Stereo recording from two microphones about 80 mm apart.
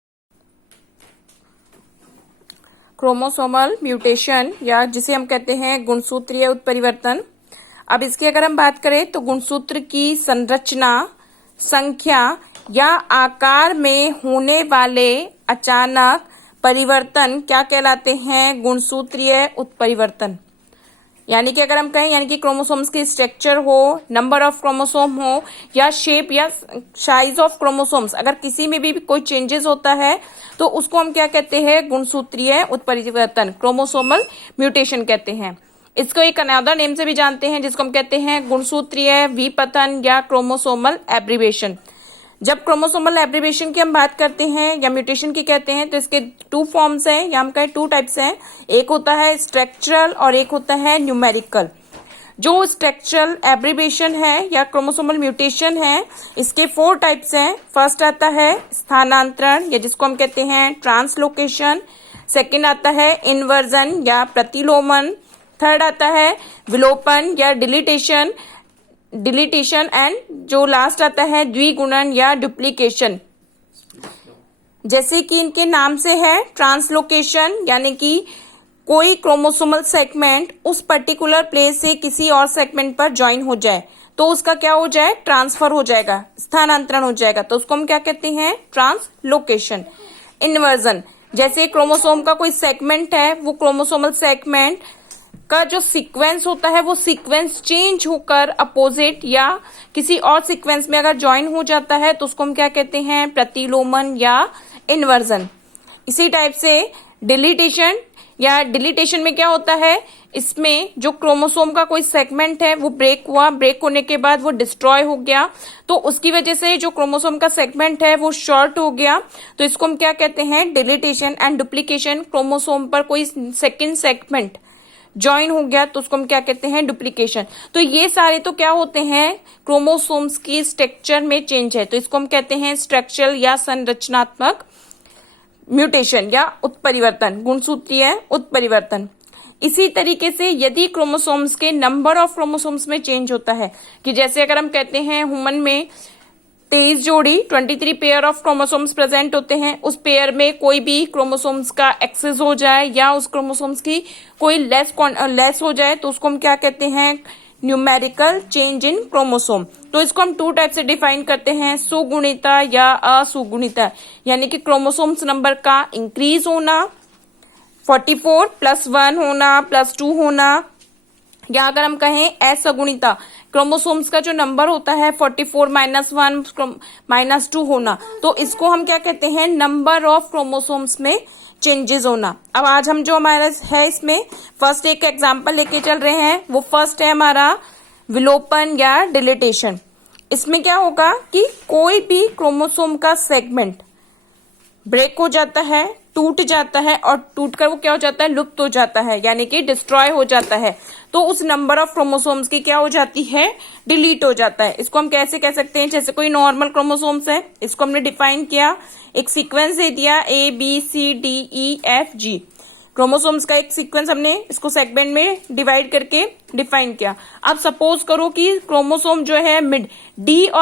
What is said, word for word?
Chromosomal mutation या जिसे हम कहते हैं गुणसूत्रीय उत्परिवर्तन। अब इसकी अगर हम बात करें तो गुणसूत्र की संरचना, संख्या या आकार में होने वाले अचानक परिवर्तन क्या कहलाते हैं? गुणसूत्रीय उत्परिवर्तन। यानी कि अगर हम कहें यानी कि क्रोमोसोम्स के स्ट्रक्चर हो, नंबर ऑफ क्रोमोसोम हो या शेप या साइज ऑफ क्रोमोसोम्स, अगर किसी में भी कोई चेंजेस होता है तो उसको हम क्या कहते हैं? गुणसूत्रीय उत्परिवर्तन, क्रोमोसोमल म्यूटेशन कहते हैं। इसको एक अनदर नेम से भी जानते हैं जिसको हम कहते हैं गुणसूत्रीय विपतन या क्रोमोसोमल एब्रिवेशन। जब क्रोमोसोमल एब्रिवेशन की हम बात करते हैं या म्यूटेशन की कहते हैं तो इसके टू फॉर्म्स हैं या हम कहें टू टाइप्स हैं। एक होता है स्ट्रक्चरल और एक होता है न्यूमेरिकल। जो स्ट्रक्चरल एब्रिवेशन है या क्रोमोसोमल म्यूटेशन है, इसके फोर टाइप्स हैं। फर्स्ट आता है स्थानांतरण या जिसको हम कहते हैं ट्रांसलोकेशन। सेकेंड आता है इन्वर्जन या प्रतिलोमन। थर्ड आता है विलोपन या डिलीटेशन डिलीटेशन एंड जो लास्ट आता है द्विगुणन या डुप्लीकेशन। जैसे कि इनके नाम से है, ट्रांसलोकेशन यानी कि कोई क्रोमोसोमल सेगमेंट उस पर्टिकुलर प्लेस से किसी और सेगमेंट पर ज्वाइन हो जाए तो उसका क्या हो जाए? ट्रांसफर हो जाएगा, स्थानांतरण हो जाएगा, तो उसको हम क्या कहते हैं? ट्रांसलोकेशन। इन्वर्जन, जैसे क्रोमोसोम का कोई सेगमेंट है, वो क्रोमोसोमल सेगमेंट का जो सीक्वेंस होता है वो सीक्वेंस चेंज होकर अपोजिट या किसी और सीक्वेंस में अगर ज्वाइन हो जाता है तो उसको हम क्या कहते हैं? प्रतिलोमन या इन्वर्जन। इसी टाइप से डिलीटेशन या डिलीटेशन में क्या होता है? इसमें जो क्रोमोसोम का कोई सेगमेंट है वो ब्रेक हुआ, ब्रेक होने के बाद वो डिस्ट्रॉय हो गया, तो उसकी वजह से जो क्रोमोसोम का सेगमेंट है वो शॉर्ट हो गया, तो इसको हम क्या कहते हैं? Deletion and duplication. क्रोमोसोम पर कोई सेकेंड सेगमेंट ज्वाइन हो गया तो उसको हम क्या कहते हैं? डुप्लीकेशन। तो ये सारे तो क्या होते हैं? क्रोमोसोम्स की स्ट्रक्चर में चेंज है, तो इसको हम कहते हैं स्ट्रक्चरल या संरचनात्मक म्यूटेशन या उत्परिवर्तन, गुणसूत्रीय उत्परिवर्तन। इसी तरीके से यदि क्रोमोसोम्स के नंबर ऑफ क्रोमोसोम्स में चेंज होता है कि जैसे अगर हम कहते हैं ह्यूमन में तेईस जोड़ी तेईस पेयर ऑफ क्रोमोसोम्स प्रेजेंट होते हैं, उस पेयर में कोई भी क्रोमोसोम्स का एक्सेस हो जाए या उस क्रोमोसोम्स की कोई लेस लेस हो जाए तो उसको हम क्या कहते हैं? Numerical change in chromosome. तो इसको हम टू टाइप से डिफाइन करते हैं, सुगुणिता या असुगुणिता। यानी कि क्रोमोसोम्स नंबर का इंक्रीज होना, चौवालीस प्लस वन होना, प्लस टू होना, या अगर हम कहें असगुणिता, क्रोमोसोम्स का जो नंबर होता है चौवालीस माइनस वन माइनस टू होना, तो इसको हम क्या कहते हैं? नंबर ऑफ क्रोमोसोम्स में चेंजेस होना। अब आज हम जो हमारा है इसमें फर्स्ट एक एग्जांपल लेके चल रहे हैं, वो फर्स्ट है हमारा विलोपन या डिलीटेशन। इसमें क्या होगा कि कोई भी क्रोमोसोम का सेगमेंट ब्रेक हो जाता है, टूट जाता है और टूटकर वो क्या हो जाता है? लुप्त हो जाता है, यानी कि डिस्ट्रॉय हो जाता है, तो उस नंबर ऑफ क्रोमोसोम्स की क्या हो जाती है? डिलीट हो जाता है। इसको हम कैसे कह सकते हैं? जैसे कोई नॉर्मल क्रोमोसोम्स है, इसको हमने डिफाइन किया, एक सीक्वेंस दे दिया A B C D E F G, chromosomes का एक सीक्वेंस हमने इसको सेगमेंट में डिवाइड करके डिफाइन किया। अब सपोज करो कि क्रोमोसोम जो है मिड डी और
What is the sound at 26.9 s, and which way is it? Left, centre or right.
A woman's voice, left.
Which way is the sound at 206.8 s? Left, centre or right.
Centre.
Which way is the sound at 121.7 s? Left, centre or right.
Centre.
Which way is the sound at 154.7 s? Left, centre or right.
Centre.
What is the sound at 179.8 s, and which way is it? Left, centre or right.
A woman's voice, centre.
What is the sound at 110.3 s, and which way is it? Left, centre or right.
A woman's voice, centre.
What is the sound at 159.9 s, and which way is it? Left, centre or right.
A woman's voice, left.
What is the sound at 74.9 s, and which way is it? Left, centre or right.
A woman's voice, left.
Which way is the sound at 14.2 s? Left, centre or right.
Centre.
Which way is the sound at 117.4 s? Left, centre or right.
Left.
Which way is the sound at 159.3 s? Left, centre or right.
Left.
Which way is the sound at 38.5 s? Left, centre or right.
Centre.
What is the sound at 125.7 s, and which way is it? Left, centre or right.
A woman's voice, centre.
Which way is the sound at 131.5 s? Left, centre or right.
Centre.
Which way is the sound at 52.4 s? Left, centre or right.
Centre.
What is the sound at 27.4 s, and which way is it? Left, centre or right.
A woman's voice, left.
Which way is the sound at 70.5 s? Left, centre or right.
Left.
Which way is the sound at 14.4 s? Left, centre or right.
Left.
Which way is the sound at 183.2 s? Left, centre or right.
Left.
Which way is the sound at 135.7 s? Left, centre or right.
Left.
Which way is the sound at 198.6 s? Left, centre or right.
Left.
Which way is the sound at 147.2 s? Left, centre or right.
Left.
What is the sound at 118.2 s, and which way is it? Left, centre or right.
A woman's voice, centre.